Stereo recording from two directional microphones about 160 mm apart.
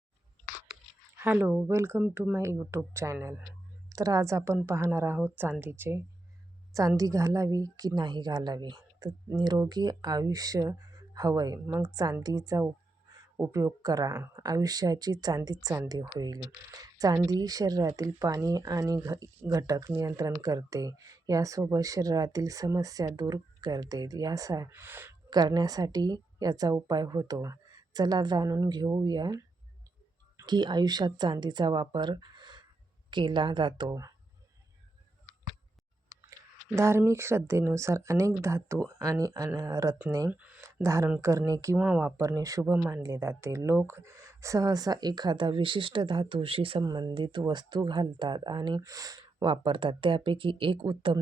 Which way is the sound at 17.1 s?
20° right (ahead or behind).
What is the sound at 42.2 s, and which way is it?
Speech, 20° right (ahead or behind).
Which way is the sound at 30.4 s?
25° right (ahead or behind).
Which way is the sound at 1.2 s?
10° right (ahead or behind).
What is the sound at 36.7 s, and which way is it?
Speech, 15° right (ahead or behind).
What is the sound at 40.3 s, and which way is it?
Speech, 10° right (ahead or behind).